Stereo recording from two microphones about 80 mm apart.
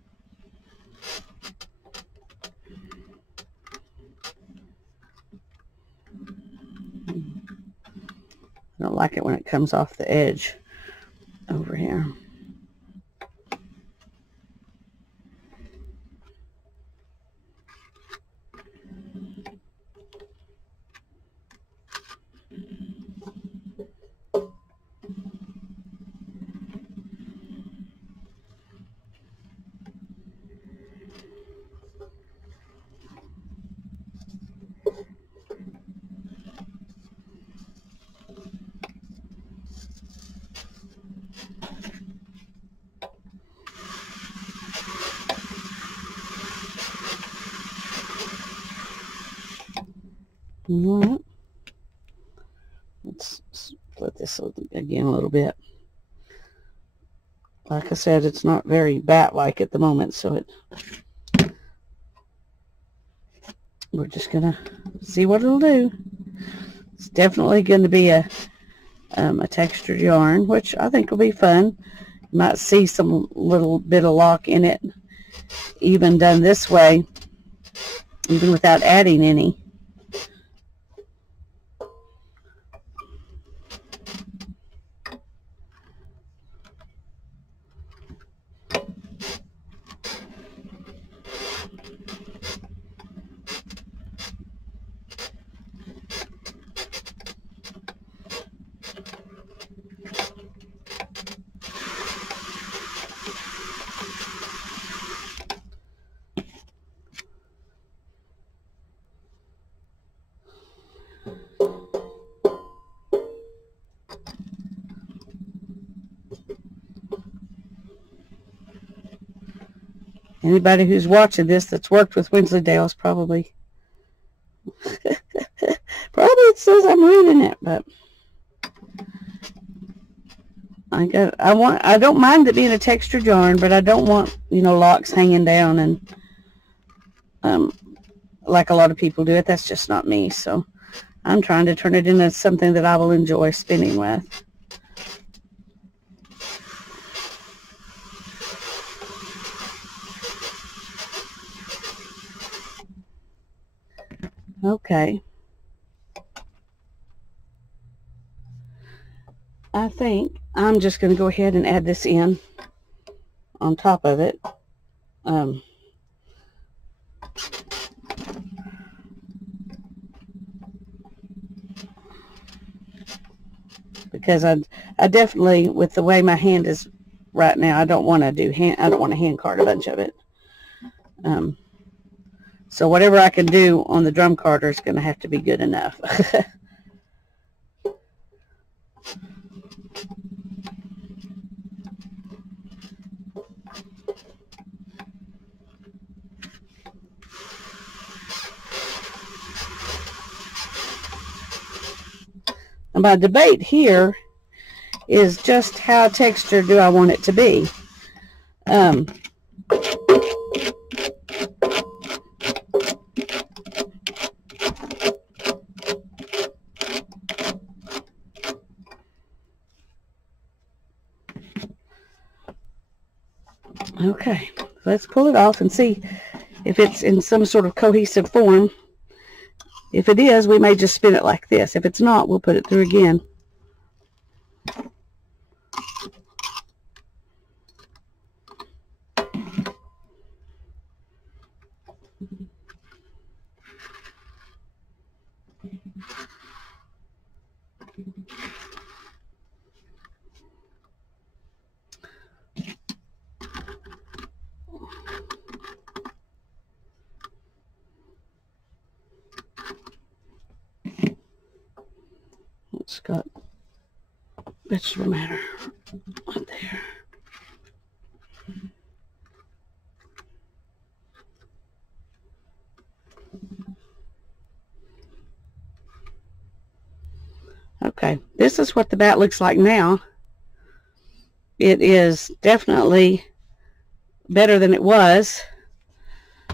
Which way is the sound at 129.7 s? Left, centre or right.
Centre.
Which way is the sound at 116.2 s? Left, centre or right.
Centre.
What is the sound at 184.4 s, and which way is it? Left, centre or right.
Speech, right.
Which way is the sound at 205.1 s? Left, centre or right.
Right.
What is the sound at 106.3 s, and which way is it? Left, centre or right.
Cough, right.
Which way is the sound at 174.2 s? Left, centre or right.
Right.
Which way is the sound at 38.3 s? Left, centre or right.
Centre.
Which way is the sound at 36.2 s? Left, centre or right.
Centre.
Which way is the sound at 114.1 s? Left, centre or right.
Centre.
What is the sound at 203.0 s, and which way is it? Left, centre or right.
Speech, right.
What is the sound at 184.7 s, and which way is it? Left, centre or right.
Speech, right.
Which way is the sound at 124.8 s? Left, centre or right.
Right.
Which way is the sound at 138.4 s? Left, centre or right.
Right.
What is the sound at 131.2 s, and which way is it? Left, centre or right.
Speech, right.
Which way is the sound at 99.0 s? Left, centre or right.
Centre.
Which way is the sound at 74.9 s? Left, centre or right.
Right.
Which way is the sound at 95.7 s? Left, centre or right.
Centre.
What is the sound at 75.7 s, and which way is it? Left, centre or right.
Speech, right.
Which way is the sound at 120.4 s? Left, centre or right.
Right.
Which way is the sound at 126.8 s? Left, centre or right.
Right.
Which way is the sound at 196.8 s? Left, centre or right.
Centre.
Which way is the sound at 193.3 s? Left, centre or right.
Centre.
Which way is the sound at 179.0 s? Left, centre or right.
Right.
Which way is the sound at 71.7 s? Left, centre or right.
Right.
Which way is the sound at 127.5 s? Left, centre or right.
Right.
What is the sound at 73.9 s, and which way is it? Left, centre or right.
Speech, right.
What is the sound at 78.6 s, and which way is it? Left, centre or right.
Speech, right.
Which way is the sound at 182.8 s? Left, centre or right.
Right.